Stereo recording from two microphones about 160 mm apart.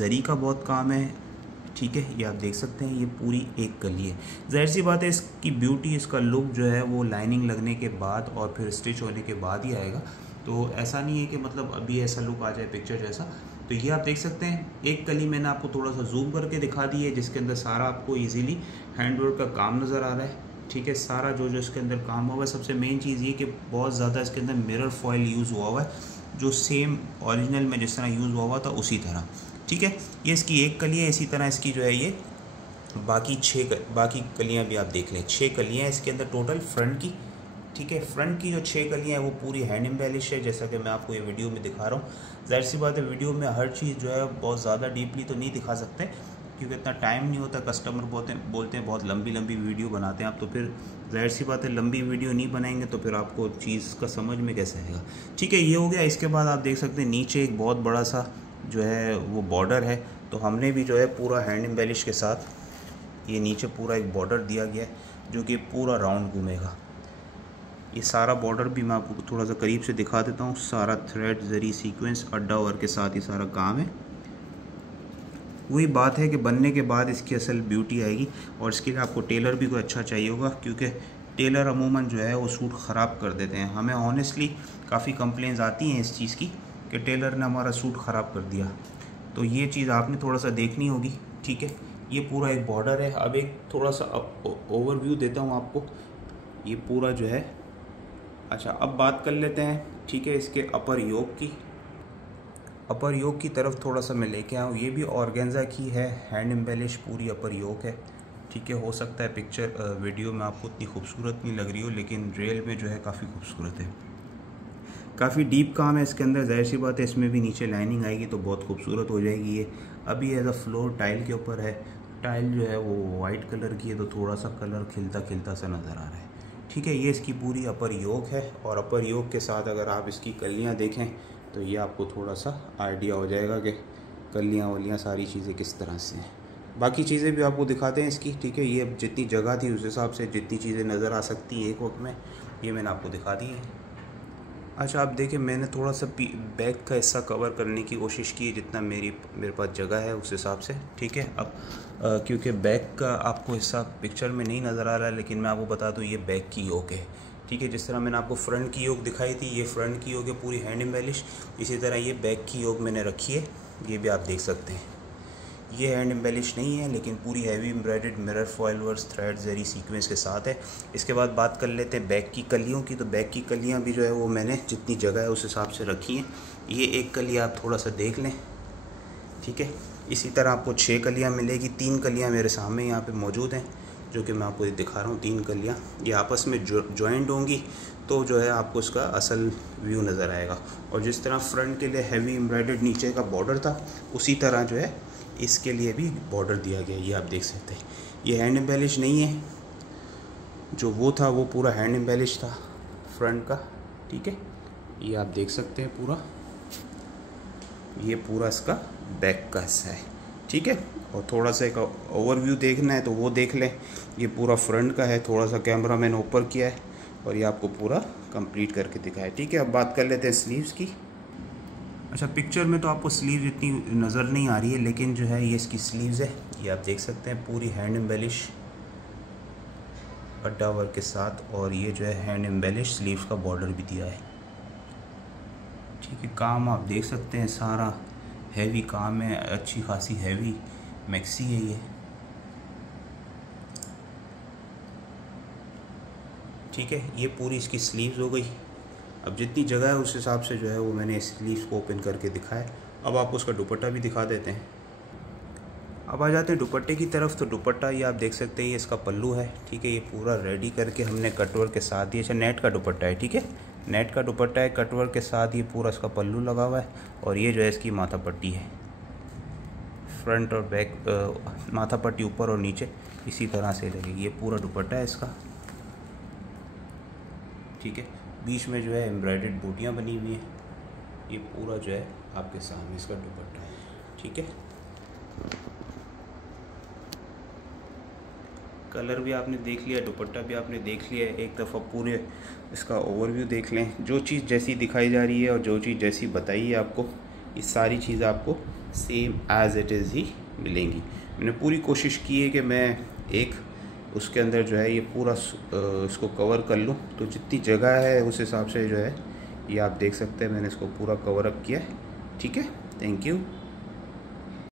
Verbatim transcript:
जरी का बहुत काम है, ठीक है। ये आप देख सकते हैं, ये पूरी एक कली है। जाहिर सी बात है इसकी ब्यूटी, इसका लुक जो है वो लाइनिंग लगने के बाद और फिर स्टिच होने के बाद ही आएगा। तो ऐसा नहीं है कि मतलब अभी ऐसा लुक आ जाए पिक्चर जैसा। तो ये आप देख सकते हैं, एक कली मैंने आपको थोड़ा सा जूम करके दिखा दी है, जिसके अंदर सारा आपको ईजीली हैंडवर्क का काम नज़र आ रहा है, ठीक है। सारा जो जो इसके अंदर काम हुआ है, सबसे मेन चीज़ ये कि बहुत ज़्यादा इसके अंदर मिरर फॉयल यूज़ हुआ हुआ है, जो सेम ओरिजिनल में जिस तरह यूज़ हुआ हुआ था उसी तरह, ठीक है। ये इसकी एक कली है। इसी तरह इसकी जो है ये बाकी छः कल, बाकी कलियाँ भी आप देख लें, छः कलियाँ हैं इसके अंदर टोटल फ्रंट की, ठीक है। फ्रंट की जो छः कलियाँ हैं वो पूरी हैंड एम्बेलिश है, जैसा कि मैं आपको ये वीडियो में दिखा रहा हूँ। जाहिर सी बात है वीडियो में हर चीज़ जो है बहुत ज़्यादा डीपली तो नहीं दिखा सकते, क्योंकि इतना टाइम नहीं होता। कस्टमर बोलते हैं बोलते हैं बहुत लंबी लंबी वीडियो बनाते हैं आप, तो फिर जाहिर सी बात है लंबी वीडियो नहीं बनाएंगे तो फिर आपको चीज़ का समझ में कैसे आएगा, ठीक है। ये हो गया। इसके बाद आप देख सकते हैं नीचे एक बहुत बड़ा सा जो है वो बॉर्डर है, तो हमने भी जो है पूरा हैंड एम्बेलिश के साथ ये नीचे पूरा एक बॉर्डर दिया गया है, जो कि पूरा राउंड घूमेगा। ये सारा बॉर्डर भी मैं आपको थोड़ा सा करीब से दिखा देता हूँ। सारा थ्रेड, जरी, सीक्वेंस, अड्डा वर्क के साथ ये सारा काम है। वही बात है कि बनने के बाद इसकी असल ब्यूटी आएगी, और इसके लिए आपको टेलर भी कोई अच्छा चाहिए होगा, क्योंकि टेलर अमूमन जो है वो सूट ख़राब कर देते हैं। हमें ऑनेस्टली काफ़ी कंप्लेंट्स आती हैं इस चीज़ की कि टेलर ने हमारा सूट ख़राब कर दिया, तो ये चीज़ आपने थोड़ा सा देखनी होगी, ठीक है। ये पूरा एक बॉर्डर है। अब एक थोड़ा सा ओवरव्यू देता हूँ आपको। ये पूरा जो है, अच्छा अब बात कर लेते हैं, ठीक है, इसके अपर योक की। अपर योक की तरफ थोड़ा सा मैं लेके आऊँ। ये भी ऑर्गेन्जा की है, हैंड एम्बेलिश पूरी अपर योक है, ठीक है। हो सकता है पिक्चर वीडियो में आपको इतनी खूबसूरत नहीं लग रही हो, लेकिन रियल में जो है काफ़ी खूबसूरत है। काफ़ी डीप काम है इसके अंदर। जाहिर सी बात है इसमें भी नीचे लाइनिंग आएगी तो बहुत खूबसूरत हो जाएगी ये। अभी एज अ फ्लोर टाइल के ऊपर है। टाइल जो है वो वाइट कलर की है, तो थोड़ा सा कलर खिलता खिलता सा नज़र आ रहा है, ठीक है। ये इसकी पूरी अपर योक है, और अपर योक के साथ अगर आप इसकी कलियाँ देखें तो ये आपको थोड़ा सा आइडिया हो जाएगा कि कलियाँ वलियाँ सारी चीज़ें किस तरह से हैं। बाकी चीज़ें भी आपको दिखाते हैं इसकी, ठीक है। ये जितनी जगह थी उस हिसाब से जितनी चीज़ें नज़र आ सकती हैं एक वक्त में, ये मैंने आपको दिखा दी है। अच्छा आप देखें, मैंने थोड़ा सा बैक का हिस्सा कवर करने की कोशिश की है जितना मेरी मेरे पास जगह है उस हिसाब से, ठीक है। अब आ, क्योंकि बैक का आपको हिस्सा पिक्चर में नहीं नज़र आ रहा है, लेकिन मैं आपको बता दूँ ये बैक की योक है, ठीक है। जिस तरह मैंने आपको फ्रंट की योक दिखाई थी, ये फ्रंट की योक है पूरी हैंड एम्बेलिश, इसी तरह ये बैक की योक मैंने रखी है, ये भी आप देख सकते हैं। ये हैंड एम्बेलिश नहीं है, लेकिन पूरी heavy embroidered mirror foil work thread जरी सीक्वेंस के साथ है। इसके बाद बात कर लेते हैं बैक की कलियों की। तो बैक की कलियाँ भी जो है वो मैंने जितनी जगह है उस हिसाब से रखी हैं। ये एक कली आप थोड़ा सा देख लें, ठीक है। इसी तरह आपको छः कलियाँ मिलेगी। तीन कलियाँ मेरे सामने यहाँ पे मौजूद हैं जो कि मैं आपको दिखा रहा हूँ। तीन कलियाँ ये आपस में जो जॉइंट होंगी तो जो है आपको इसका असल व्यू नज़र आएगा। और जिस तरह फ्रंट के लिए हैवी एम्ब्रॉयडर्ड नीचे का बॉर्डर था, उसी तरह जो है इसके लिए भी बॉर्डर दिया गया, ये आप देख सकते हैं। ये हैंड एम्बेलिश नहीं है, जो वो था वो पूरा हैंड एम्बेलिश था फ्रंट का, ठीक है। ये आप देख सकते हैं पूरा, ये पूरा इसका बैक का हिस्सा है, ठीक है। और थोड़ा सा एक ओवरव्यू देखना है तो वो देख लें। ये पूरा फ्रंट का है, थोड़ा सा कैमरा मैंने ऊपर किया है और ये आपको पूरा कंप्लीट करके दिखाया, ठीक है। अब बात कर लेते हैं स्लीव्स की। अच्छा, पिक्चर में तो आपको स्लीव इतनी नज़र नहीं आ रही है, लेकिन जो है ये इसकी स्लीव्स है, ये आप देख सकते हैं पूरी हैंड एम्बेलिश अड्डा वर्क के साथ। और ये जो है हैंड एम्बेलिश स्लीव्स का बॉर्डर भी दिया है, ठीक है। काम आप देख सकते हैं सारा हैवी काम है, अच्छी खासी हैवी मैक्सी है ये, ठीक है। ये पूरी इसकी स्लीव्स हो गई। अब जितनी जगह है उस हिसाब से जो है वो मैंने स्लीव्स को ओपन करके दिखाया। अब आपको उसका दुपट्टा भी दिखा देते हैं। अब आ जाते हैं दुपट्टे की तरफ। तो दुपट्टा ये आप देख सकते हैं, ये इसका पल्लू है, ठीक है। ये पूरा रेडी करके हमने कटवर्क के साथ दिया। अच्छा, नेट का दुपट्टा है, ठीक है, नेट का दुपट्टा है कटवर्क के साथ। ये पूरा इसका पल्लू लगा हुआ है और ये जो है इसकी माथा पट्टी है, फ्रंट और बैक आ, माथा पट्टी ऊपर और नीचे इसी तरह से लगेगी। ये पूरा दुपट्टा है इसका, ठीक है। बीच में जो है एम्ब्रॉयडर्ड बूटियाँ बनी हुई हैं। ये पूरा जो है आपके सामने इसका दुपट्टा है, ठीक है। कलर भी आपने देख लिया, दुपट्टा भी आपने देख लिया है। एक दफ़ा पूरे इसका ओवरव्यू देख लें। जो चीज़ जैसी दिखाई जा रही है और जो चीज़ जैसी बताई है आपको, ये सारी चीज़ आपको सेम एज़ इट इज़ ही मिलेंगी। मैंने पूरी कोशिश की है कि मैं एक उसके अंदर जो है ये पूरा इसको कवर कर लूँ। तो जितनी जगह है उस हिसाब से जो है ये आप देख सकते हैं मैंने इसको पूरा कवर अप किया है, ठीक है। Thank you.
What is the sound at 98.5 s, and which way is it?
Speech, 40° right (ahead or behind).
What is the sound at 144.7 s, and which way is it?
Speech, 20° right (ahead or behind).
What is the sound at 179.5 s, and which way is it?
A man's voice, 15° right (ahead or behind).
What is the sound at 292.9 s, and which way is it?
Speech, 15° right (ahead or behind).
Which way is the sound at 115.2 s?
10° right (ahead or behind).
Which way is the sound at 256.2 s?
15° right (ahead or behind).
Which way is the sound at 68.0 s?
15° right (ahead or behind).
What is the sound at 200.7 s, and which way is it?
A man's voice, 25° right (ahead or behind).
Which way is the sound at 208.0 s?
15° right (ahead or behind).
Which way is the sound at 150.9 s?
5° left (ahead or behind).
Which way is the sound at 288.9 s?
15° right (ahead or behind).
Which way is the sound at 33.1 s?
25° right (ahead or behind).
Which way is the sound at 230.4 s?
20° right (ahead or behind).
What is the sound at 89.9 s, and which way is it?
Speech, 10° right (ahead or behind).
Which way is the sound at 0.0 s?
10° right (ahead or behind).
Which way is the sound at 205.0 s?
40° right (ahead or behind).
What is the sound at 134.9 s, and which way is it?
Speech, 25° right (ahead or behind).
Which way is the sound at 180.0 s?
10° right (ahead or behind).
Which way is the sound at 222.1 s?
15° right (ahead or behind).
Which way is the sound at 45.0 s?
25° right (ahead or behind).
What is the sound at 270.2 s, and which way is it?
Speech, 10° right (ahead or behind).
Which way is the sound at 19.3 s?
15° right (ahead or behind).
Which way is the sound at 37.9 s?
25° right (ahead or behind).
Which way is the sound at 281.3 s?
35° right (ahead or behind).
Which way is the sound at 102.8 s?
20° right (ahead or behind).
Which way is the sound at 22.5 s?
20° right (ahead or behind).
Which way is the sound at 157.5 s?
20° right (ahead or behind).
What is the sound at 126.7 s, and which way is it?
A man's voice, 15° right (ahead or behind).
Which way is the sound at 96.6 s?
50° right (ahead or behind).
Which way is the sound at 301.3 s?
20° right (ahead or behind).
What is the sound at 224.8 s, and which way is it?
Speech, 15° right (ahead or behind).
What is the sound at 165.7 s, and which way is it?
A man's voice, 20° right (ahead or behind).